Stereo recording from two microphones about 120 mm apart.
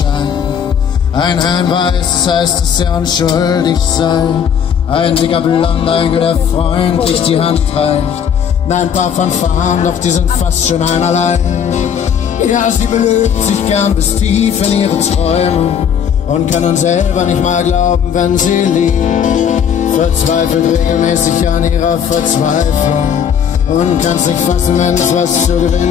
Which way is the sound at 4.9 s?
50° left (ahead or behind).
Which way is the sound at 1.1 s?
40° left (ahead or behind).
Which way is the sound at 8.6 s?
75° left (ahead or behind).